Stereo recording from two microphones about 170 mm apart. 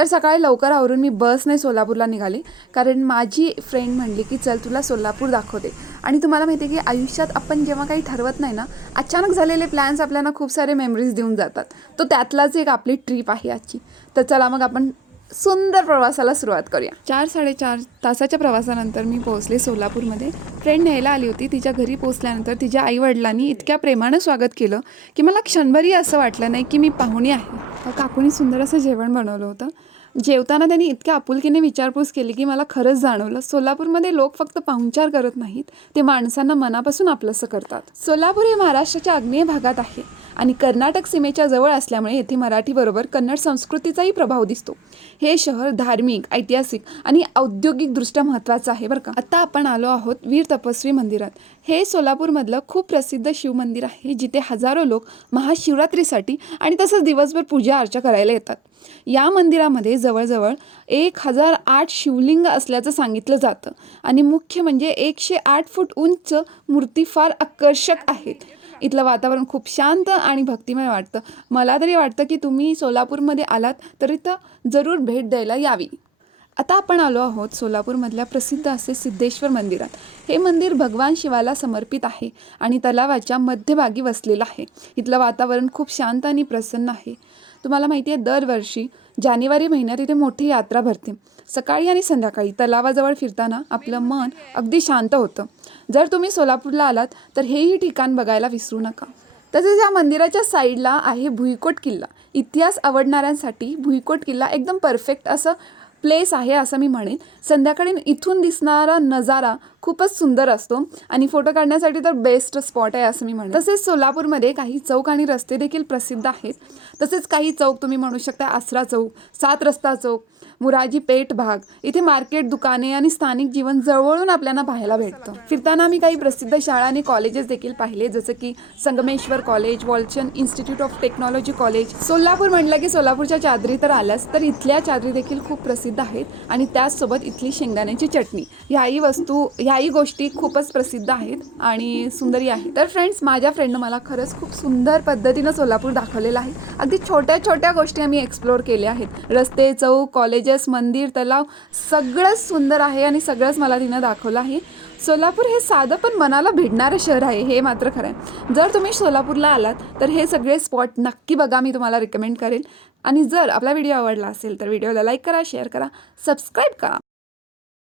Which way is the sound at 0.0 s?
25° right (ahead or behind).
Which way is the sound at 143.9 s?
25° right (ahead or behind).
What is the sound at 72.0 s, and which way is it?
Speech, 40° right (ahead or behind).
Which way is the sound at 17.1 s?
55° right (ahead or behind).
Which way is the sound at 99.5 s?
25° right (ahead or behind).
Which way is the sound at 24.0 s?
55° right (ahead or behind).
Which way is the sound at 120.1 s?
25° right (ahead or behind).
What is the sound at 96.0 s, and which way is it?
A woman's voice, 30° right (ahead or behind).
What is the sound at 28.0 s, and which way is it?
Speech, 40° right (ahead or behind).